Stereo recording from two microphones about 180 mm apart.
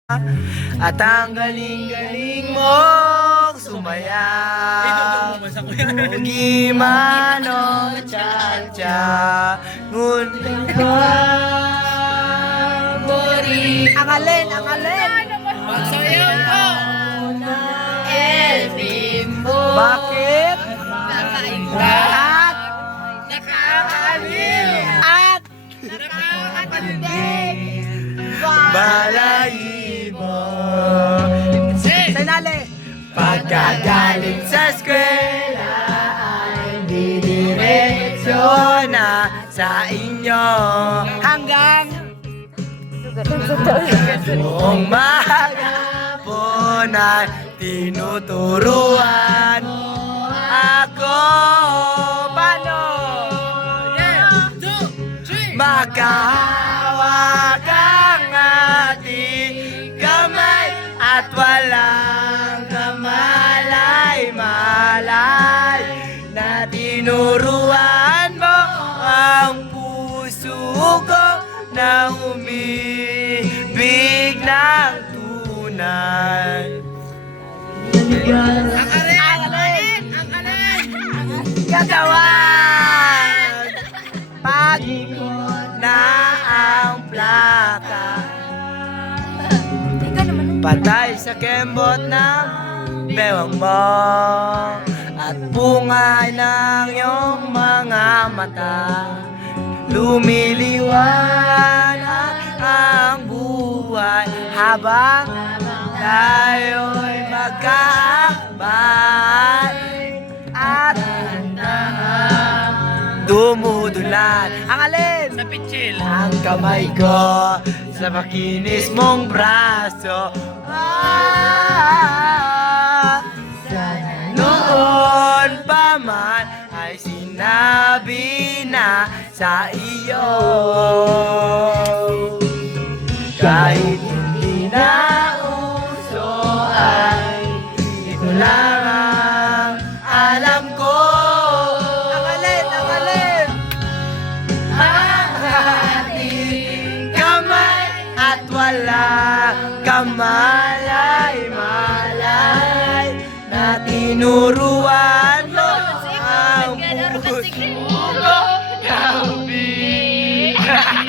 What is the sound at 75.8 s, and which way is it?
Music, 5° left (ahead or behind).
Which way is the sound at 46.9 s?
20° right (ahead or behind).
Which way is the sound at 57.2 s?
20° right (ahead or behind).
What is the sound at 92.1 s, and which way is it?
Music, 25° left (ahead or behind).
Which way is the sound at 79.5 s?
90° right.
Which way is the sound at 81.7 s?
15° right (ahead or behind).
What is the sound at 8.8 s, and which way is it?
Music, 10° right (ahead or behind).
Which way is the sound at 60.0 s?
25° left (ahead or behind).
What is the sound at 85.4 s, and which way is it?
Music, 15° left (ahead or behind).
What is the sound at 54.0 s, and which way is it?
Music, 85° right.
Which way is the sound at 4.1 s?
20° right (ahead or behind).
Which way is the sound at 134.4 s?
15° left (ahead or behind).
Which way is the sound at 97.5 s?
25° left (ahead or behind).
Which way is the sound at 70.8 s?
20° left (ahead or behind).